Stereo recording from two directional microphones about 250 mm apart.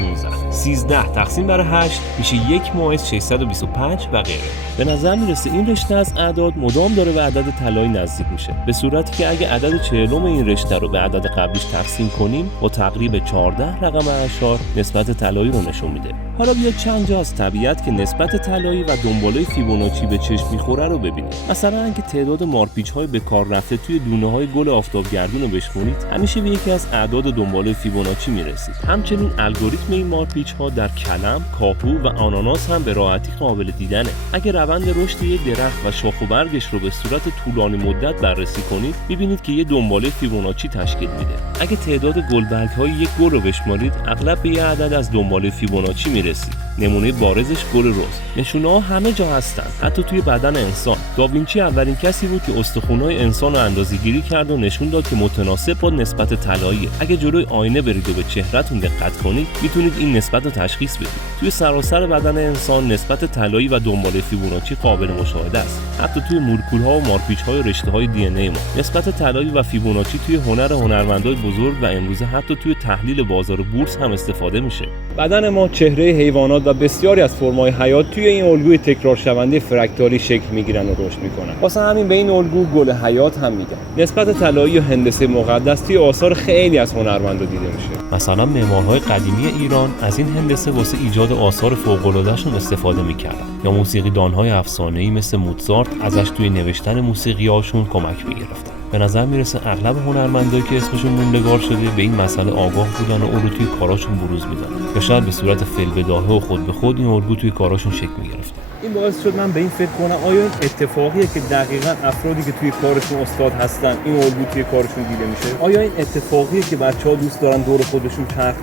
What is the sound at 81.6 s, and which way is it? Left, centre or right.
Speech, centre.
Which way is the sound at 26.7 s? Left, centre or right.
Left.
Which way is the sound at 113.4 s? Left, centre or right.
Left.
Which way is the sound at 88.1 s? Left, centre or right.
Left.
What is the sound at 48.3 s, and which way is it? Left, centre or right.
Speech, left.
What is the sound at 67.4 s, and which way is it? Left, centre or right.
Speech, left.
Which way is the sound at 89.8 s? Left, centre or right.
Left.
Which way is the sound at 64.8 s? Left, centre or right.
Left.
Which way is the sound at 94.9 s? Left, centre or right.
Left.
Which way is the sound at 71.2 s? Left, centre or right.
Left.